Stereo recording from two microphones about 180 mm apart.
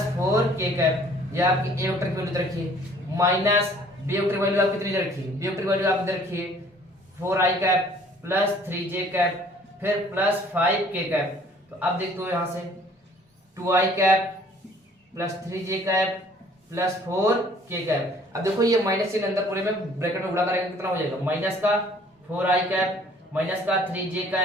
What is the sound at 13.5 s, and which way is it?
Speech, 15° right (ahead or behind).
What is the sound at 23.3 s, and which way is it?
Speech, 10° right (ahead or behind).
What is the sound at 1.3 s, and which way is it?
Speech, 15° right (ahead or behind).